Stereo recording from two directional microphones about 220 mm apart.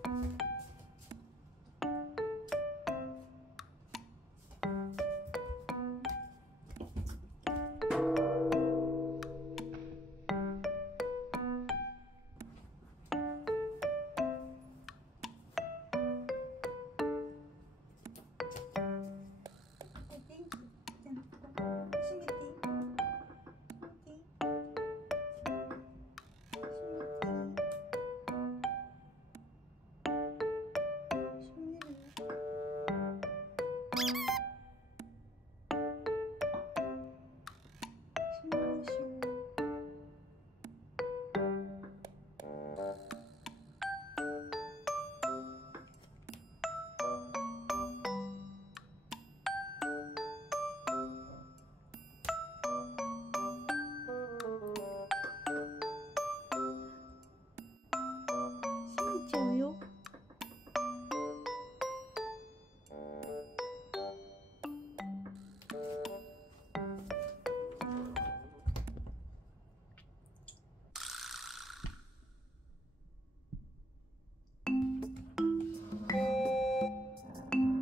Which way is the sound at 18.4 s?
Centre (ahead or behind).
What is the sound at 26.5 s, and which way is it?
Music, centre (ahead or behind).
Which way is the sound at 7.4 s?
Centre (ahead or behind).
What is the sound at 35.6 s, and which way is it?
Music, centre (ahead or behind).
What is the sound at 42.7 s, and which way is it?
Music, centre (ahead or behind).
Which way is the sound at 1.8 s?
Centre (ahead or behind).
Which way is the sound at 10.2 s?
Centre (ahead or behind).